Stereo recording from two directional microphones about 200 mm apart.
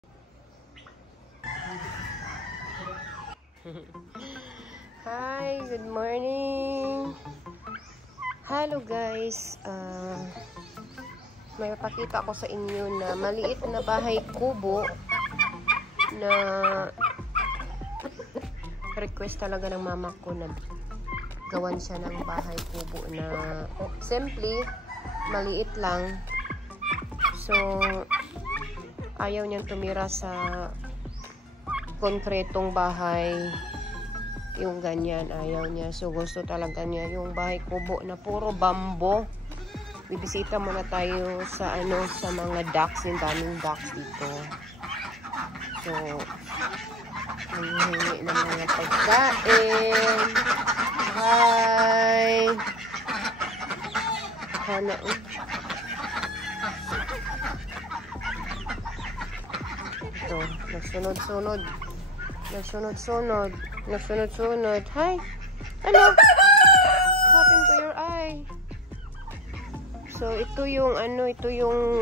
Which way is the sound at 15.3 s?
20° left (ahead or behind).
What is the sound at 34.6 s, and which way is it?
Speech, centre (ahead or behind).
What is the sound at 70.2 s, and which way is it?
Turkey, 10° right (ahead or behind).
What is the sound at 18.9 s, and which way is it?
Speech, 10° right (ahead or behind).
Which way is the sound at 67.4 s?
10° right (ahead or behind).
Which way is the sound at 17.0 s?
30° left (ahead or behind).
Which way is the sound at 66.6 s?
Centre (ahead or behind).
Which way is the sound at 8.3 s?
10° right (ahead or behind).